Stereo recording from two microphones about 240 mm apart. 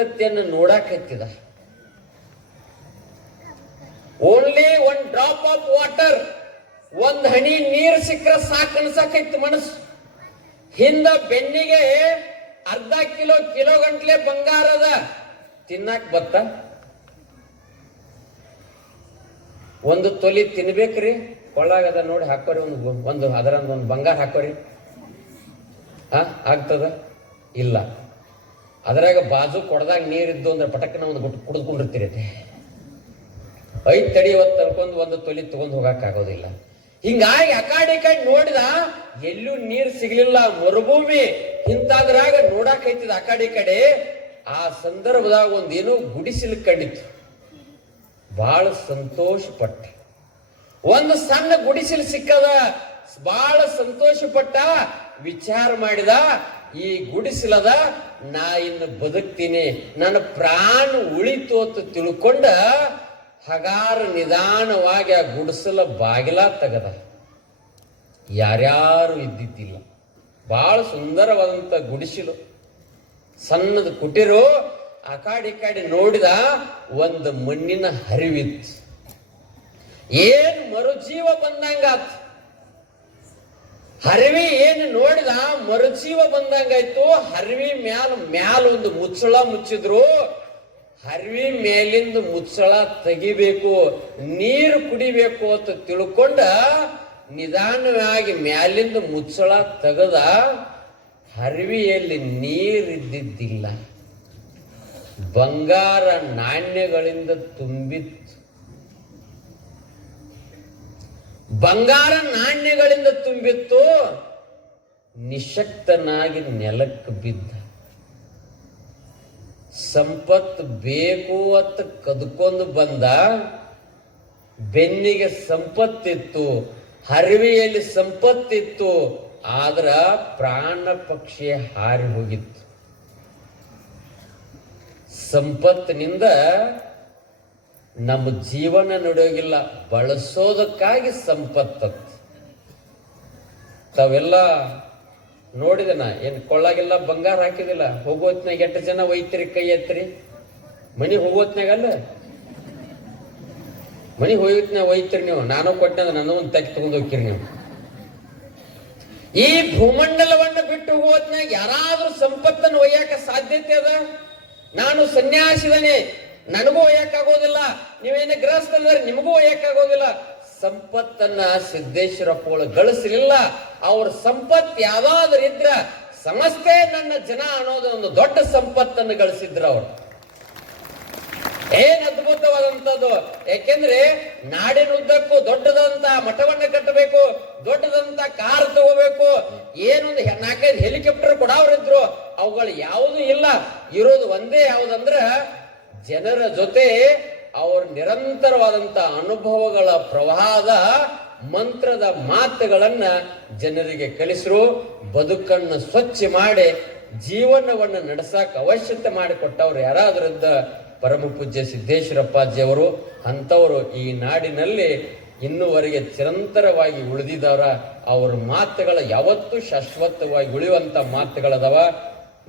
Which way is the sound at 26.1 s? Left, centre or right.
Right.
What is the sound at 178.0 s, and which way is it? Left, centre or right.
A man's voice, right.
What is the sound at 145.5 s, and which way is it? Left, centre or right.
A man's voice, right.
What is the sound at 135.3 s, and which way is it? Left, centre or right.
A man's voice, right.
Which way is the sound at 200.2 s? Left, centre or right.
Right.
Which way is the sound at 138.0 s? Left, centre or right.
Right.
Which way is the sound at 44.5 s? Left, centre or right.
Right.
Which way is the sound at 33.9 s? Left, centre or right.
Right.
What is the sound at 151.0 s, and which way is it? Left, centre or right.
A man's voice, right.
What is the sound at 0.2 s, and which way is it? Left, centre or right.
A man's voice, right.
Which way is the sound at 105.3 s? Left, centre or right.
Right.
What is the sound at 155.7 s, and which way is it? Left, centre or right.
A man's voice, right.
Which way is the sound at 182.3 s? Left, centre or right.
Right.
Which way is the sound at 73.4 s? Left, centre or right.
Right.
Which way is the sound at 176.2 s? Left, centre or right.
Right.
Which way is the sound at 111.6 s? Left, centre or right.
Right.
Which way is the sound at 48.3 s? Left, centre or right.
Right.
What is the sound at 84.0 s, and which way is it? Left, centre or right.
A man's voice, right.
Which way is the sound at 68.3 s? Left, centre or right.
Right.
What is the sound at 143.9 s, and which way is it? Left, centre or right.
A man's voice, right.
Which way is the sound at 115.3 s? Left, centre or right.
Right.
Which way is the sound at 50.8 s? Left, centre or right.
Right.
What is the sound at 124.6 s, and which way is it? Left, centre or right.
A man's voice, right.